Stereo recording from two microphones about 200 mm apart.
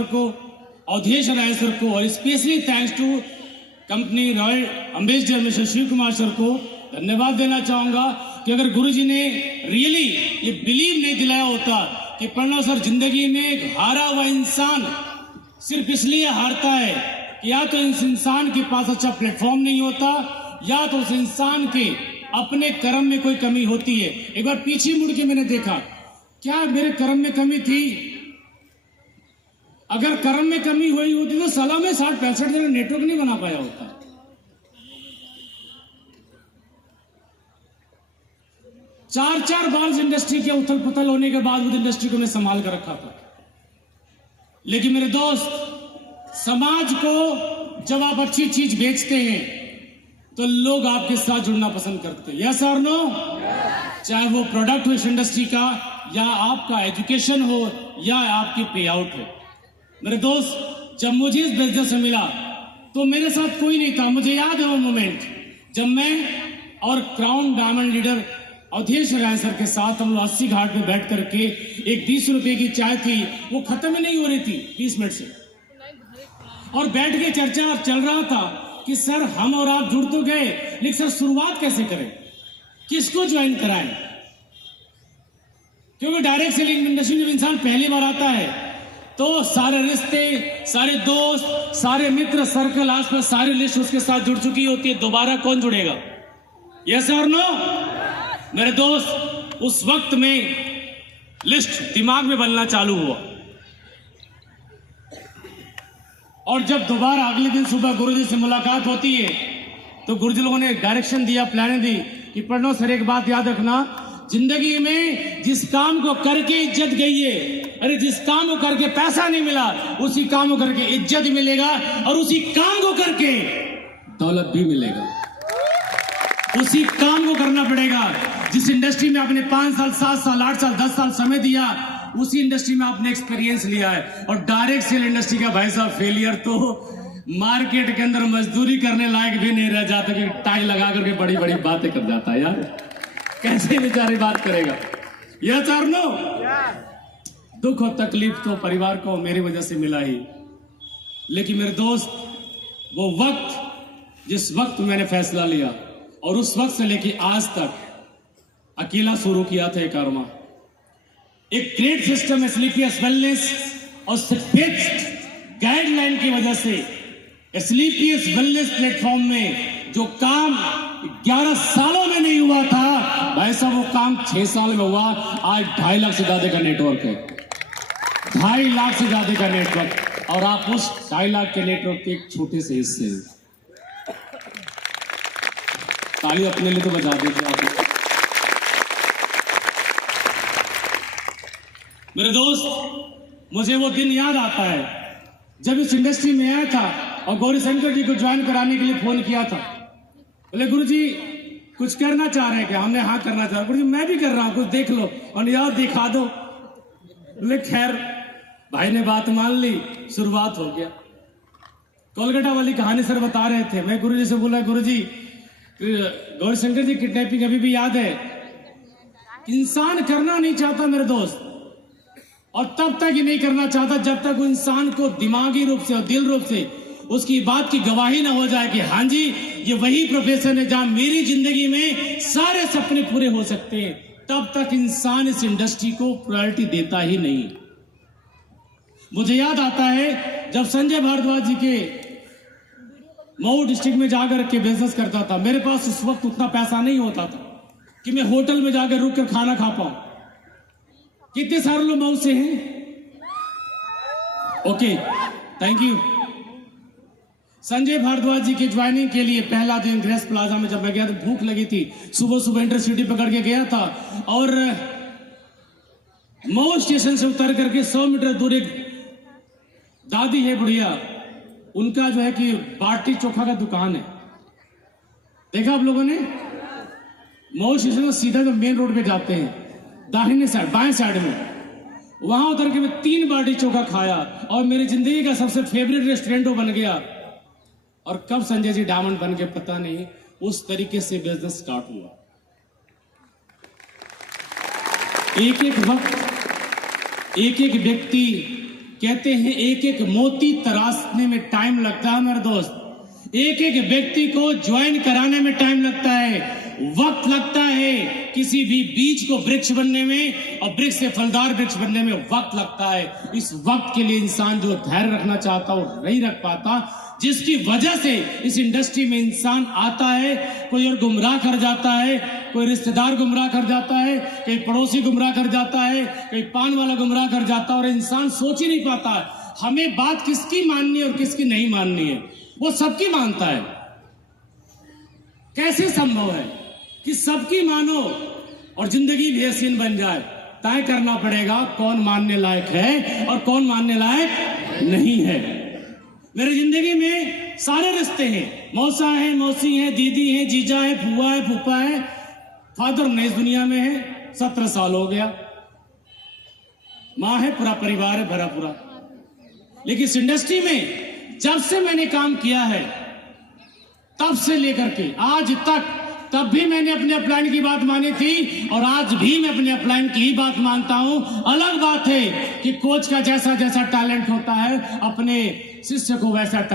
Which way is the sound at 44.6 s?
45° left (ahead or behind).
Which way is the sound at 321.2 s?
45° left (ahead or behind).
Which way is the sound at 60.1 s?
40° left (ahead or behind).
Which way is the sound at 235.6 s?
45° left (ahead or behind).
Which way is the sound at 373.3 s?
45° left (ahead or behind).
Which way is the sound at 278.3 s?
50° left (ahead or behind).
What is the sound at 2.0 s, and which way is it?
Speech, 45° left (ahead or behind).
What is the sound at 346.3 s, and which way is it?
A man's voice, 45° left (ahead or behind).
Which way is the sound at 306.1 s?
45° left (ahead or behind).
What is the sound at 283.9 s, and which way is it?
A man's voice, 55° left (ahead or behind).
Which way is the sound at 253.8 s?
55° right (ahead or behind).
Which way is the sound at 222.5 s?
45° left (ahead or behind).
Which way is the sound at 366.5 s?
40° left (ahead or behind).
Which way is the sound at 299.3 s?
40° left (ahead or behind).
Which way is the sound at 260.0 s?
45° left (ahead or behind).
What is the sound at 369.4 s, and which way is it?
A man's voice, 40° left (ahead or behind).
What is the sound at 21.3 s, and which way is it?
A man's voice, 40° left (ahead or behind).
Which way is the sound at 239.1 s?
45° left (ahead or behind).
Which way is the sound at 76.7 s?
45° left (ahead or behind).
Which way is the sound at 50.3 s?
45° left (ahead or behind).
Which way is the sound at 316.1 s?
45° left (ahead or behind).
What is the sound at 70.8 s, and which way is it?
A man's voice, 40° left (ahead or behind).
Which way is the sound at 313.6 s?
45° left (ahead or behind).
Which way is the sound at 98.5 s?
70° right (ahead or behind).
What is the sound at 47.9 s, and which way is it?
A man's voice, 45° left (ahead or behind).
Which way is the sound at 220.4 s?
45° left (ahead or behind).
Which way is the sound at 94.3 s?
55° right (ahead or behind).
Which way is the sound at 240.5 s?
40° left (ahead or behind).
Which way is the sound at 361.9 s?
45° left (ahead or behind).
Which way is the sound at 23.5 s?
40° left (ahead or behind).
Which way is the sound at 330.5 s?
45° left (ahead or behind).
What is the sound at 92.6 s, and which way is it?
A man's voice, 35° right (ahead or behind).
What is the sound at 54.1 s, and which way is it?
A man's voice, 45° left (ahead or behind).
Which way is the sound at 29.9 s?
45° left (ahead or behind).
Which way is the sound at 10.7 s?
40° left (ahead or behind).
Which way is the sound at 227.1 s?
45° left (ahead or behind).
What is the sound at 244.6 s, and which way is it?
A man's voice, 45° left (ahead or behind).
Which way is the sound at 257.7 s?
45° left (ahead or behind).